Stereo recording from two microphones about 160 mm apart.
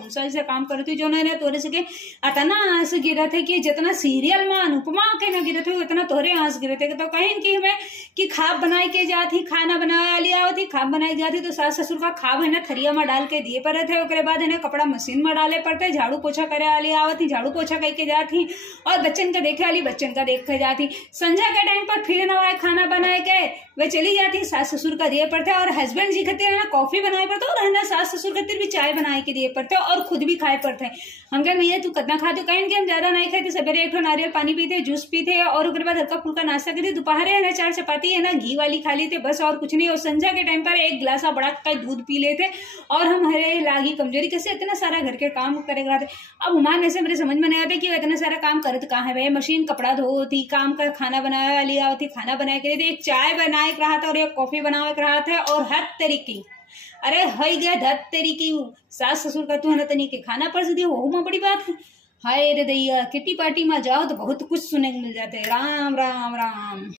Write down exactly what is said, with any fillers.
सही से काम करती जो नहीं तोरे से के अतना आंस गिरा थे कि जितना सीरियल में अनुपमा के न गिरे थे उतना तोरे आंस गिरे थे। तो कहीं कि हमें कि खाब बनाई के जाती खाना बना लिया होती खाब बनाई जाती तो सास ससुर का खाब है ना थरिया में डाल के दिए पड़े थे। उसके बाद है ना कपड़ा मशीन में डाले पड़ते झाड़ू पोछा करे लिया होती झाड़ू पोछा करके जाती और बच्चन का देखे वाली बच्चन का देख के जाती। संध्या के टाइम पर फिर नवाए खाना बनाए के वे चली जाती सास ससुर का दिए पड़ते और हस्बैंड जी खातिर ना कॉफी बनाए पड़ते और है ना सास ससुर खातिर भी चाय बनाए के दिए पड़ते और खुद भी खाए पड़ते हैं। हम कहें भैया तू कितना खाते कहें कि हम ज्यादा नहीं खाते सवेरे एक नारियल पानी पीते जूस पीते और उसके बाद हल्का फुल्का नाश्ता करते दोपहर है ना चार चपाती है ना घी वाली खा लेते बस और कुछ नहीं। और संध्या के टाइम पर एक गिलास बड़ा का दूध पी लेते और हम हरे लागी कमजोरी कैसे इतना सारा घर के काम करेगा। अब उमान ऐसे मेरे समझ में नहीं आता कि इतना सारा काम करते कहाँ है भाई मशीन कपड़ा धोती काम कर खाना बनाया लिया होती खाना बनाए के लिए एक चाय बनाए रहा था और एक कॉफी बनाए रहा था और हर तरीके अरे हई गया धत तेरी की सास ससुर का तू है तनी के खाना पर दिया वो में बड़ी बात है। हाय रे दैया किट्टी पार्टी में जाओ तो बहुत कुछ सुनने को मिल जाते है। राम राम राम।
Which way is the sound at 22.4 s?
20° right (ahead or behind).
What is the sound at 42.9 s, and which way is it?
A woman's voice, 20° right (ahead or behind).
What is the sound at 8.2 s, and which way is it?
A woman's voice, 15° right (ahead or behind).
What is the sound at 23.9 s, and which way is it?
A woman's voice, 15° right (ahead or behind).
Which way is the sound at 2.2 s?
20° right (ahead or behind).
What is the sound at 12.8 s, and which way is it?
A woman's voice, 20° right (ahead or behind).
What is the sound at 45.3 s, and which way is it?
A woman's voice, 20° right (ahead or behind).